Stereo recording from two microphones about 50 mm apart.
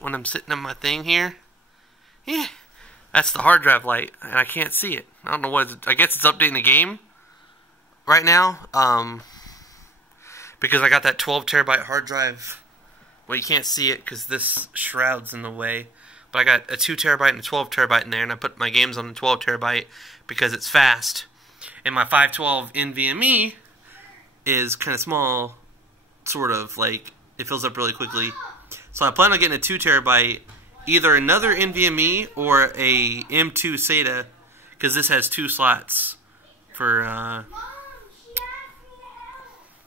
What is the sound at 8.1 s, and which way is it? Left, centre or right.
Speech, left.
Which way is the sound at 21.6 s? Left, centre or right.
Right.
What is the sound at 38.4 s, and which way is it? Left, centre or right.
Child singing, right.